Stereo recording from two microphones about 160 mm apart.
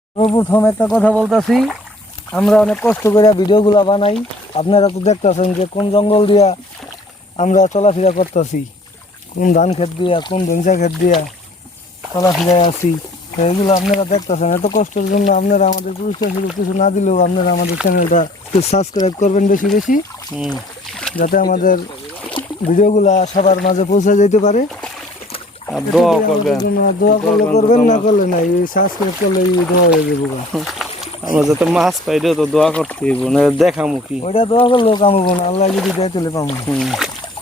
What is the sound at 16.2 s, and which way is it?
Speech, 25° left (ahead or behind).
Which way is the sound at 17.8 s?
60° left (ahead or behind).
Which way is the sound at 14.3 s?
50° left (ahead or behind).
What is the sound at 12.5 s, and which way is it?
Speech, 40° left (ahead or behind).